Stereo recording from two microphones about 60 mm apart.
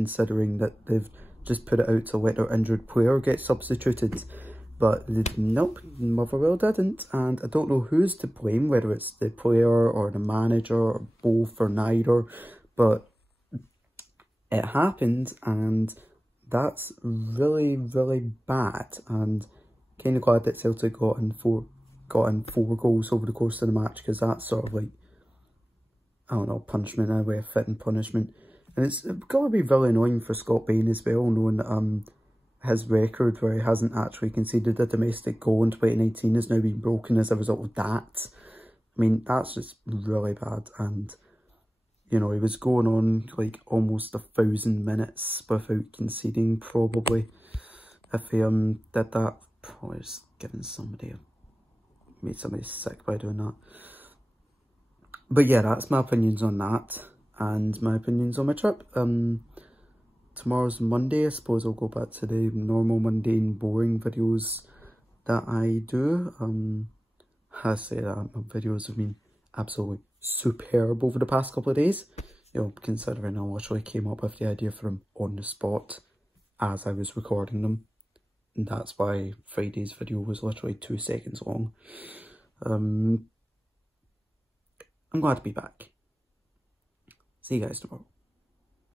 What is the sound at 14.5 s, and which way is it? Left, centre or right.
Speech, right.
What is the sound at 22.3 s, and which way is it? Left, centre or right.
Speech, right.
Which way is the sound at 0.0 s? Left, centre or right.
Right.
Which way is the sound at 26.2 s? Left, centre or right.
Right.